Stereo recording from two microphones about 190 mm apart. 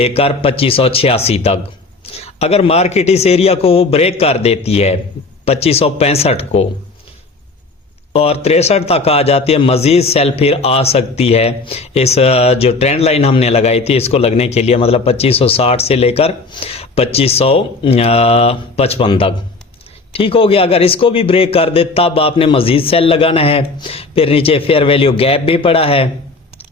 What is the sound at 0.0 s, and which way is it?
Speech, 30° left (ahead or behind).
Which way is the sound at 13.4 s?
35° left (ahead or behind).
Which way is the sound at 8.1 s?
30° left (ahead or behind).